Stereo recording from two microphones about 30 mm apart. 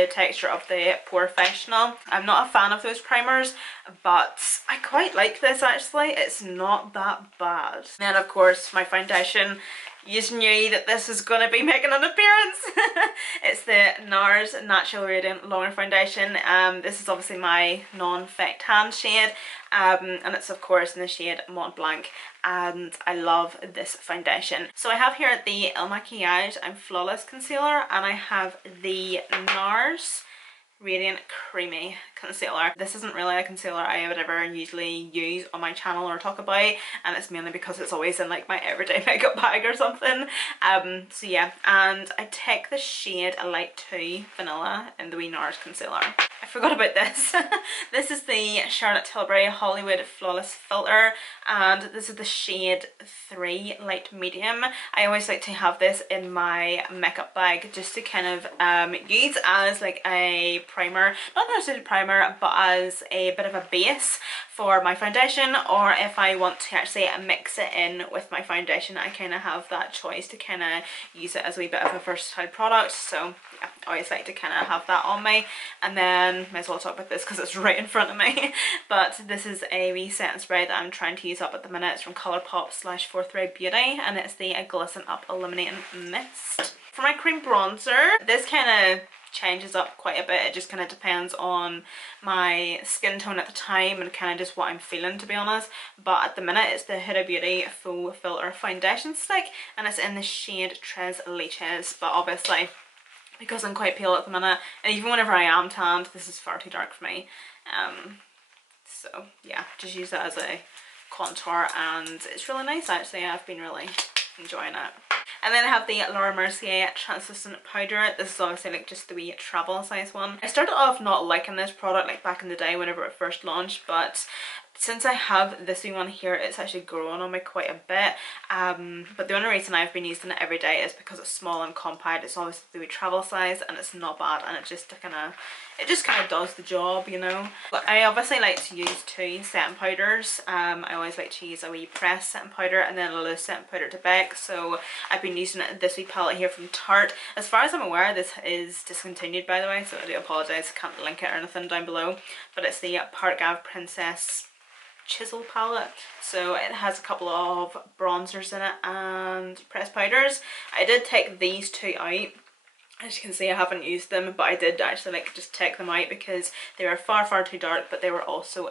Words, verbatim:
the texture of the POREfessional. I'm not a fan of those primers, but I quite like this actually. It's not that bad. Then of course my foundation. You knew that this was going to be making an appearance. It's the NARS Natural Radiant Longwear Foundation. Um, this is obviously my non-Fake Tan shade, um, and it's of course in the shade Mont Blanc, and I love this foundation. So I have here the Il Makiage I'm Flawless Concealer, and I have the NARS Radiant Creamy Concealer. This isn't really a concealer I would ever usually use on my channel or talk about, and it's mainly because it's always in like my everyday makeup bag or something. Um, so yeah, and I take the shade Light two Vanilla in the wee NARS concealer. I forgot about this. This is the Charlotte Tilbury Hollywood Flawless Filter, and this is the shade three Light Medium. I always like to have this in my makeup bag just to kind of um, use as like a primer, not necessarily primer, but as a bit of a base for my foundation, or if I want to actually mix it in with my foundation, I kind of have that choice to kind of use it as a wee bit of a versatile product. So yeah, I always like to kind of have that on me. And then might as well talk about this because it's right in front of me. But this is a wee setting spray that I'm trying to use up at the minute. It's from Colourpop slash Fourth Ray Beauty, and it's the Glisten Up Illuminating Mist. For my cream bronzer, this kind of changes up quite a bit. It just kind of depends on my skin tone at the time and kind of just what I'm feeling, to be honest. But at the minute it's the Huda Beauty Full Filter Foundation Stick, and it's in the shade Tres Leches. But obviously because I'm quite pale at the minute, and even whenever I am tanned, this is far too dark for me. Um, so yeah, just use it as a contour, and it's really nice actually. I've been really enjoying it. And then I have the Laura Mercier Translucent Powder. This is obviously like just the wee travel size one. I started off not liking this product like back in the day whenever it first launched, but since I have this wee one here, it's actually grown on me quite a bit. Um, but the only reason I've been using it every day is because it's small and compact. It's obviously the wee travel size, and it's not bad, and it just kind of it just kind of does the job, you know. But I obviously like to use two setting powders. Um, I always like to use a wee press setting powder and then a loose setting powder to bake. So I've been using this wee palette here from Tarte. As far as I'm aware, this is discontinued, by the way, so I do apologise. I can't link it or anything down below. But it's the Park Ave Princess Chisel palette. So it has a couple of bronzers in it and pressed powders. I did take these two out. As you can see, I haven't used them, but I did actually like just take them out because they were far far too dark, but they were also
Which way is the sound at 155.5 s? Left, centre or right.
Centre.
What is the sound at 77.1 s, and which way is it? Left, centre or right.
Speech, left.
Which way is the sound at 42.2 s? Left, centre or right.
Centre.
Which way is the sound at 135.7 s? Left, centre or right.
Left.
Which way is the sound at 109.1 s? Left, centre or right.
Centre.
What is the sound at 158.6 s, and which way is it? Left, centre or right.
Speech, centre.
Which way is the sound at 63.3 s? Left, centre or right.
Centre.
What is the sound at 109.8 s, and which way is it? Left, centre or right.
Speech, left.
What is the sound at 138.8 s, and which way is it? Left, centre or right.
Speech, right.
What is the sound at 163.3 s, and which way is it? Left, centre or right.
Speech, centre.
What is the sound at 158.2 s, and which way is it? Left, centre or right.
Speech, left.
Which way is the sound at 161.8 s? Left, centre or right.
Centre.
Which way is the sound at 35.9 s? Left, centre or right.
Centre.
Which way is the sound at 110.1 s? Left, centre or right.
Centre.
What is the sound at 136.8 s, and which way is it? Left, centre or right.
Speech, centre.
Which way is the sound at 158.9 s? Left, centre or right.
Centre.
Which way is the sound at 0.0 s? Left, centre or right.
Centre.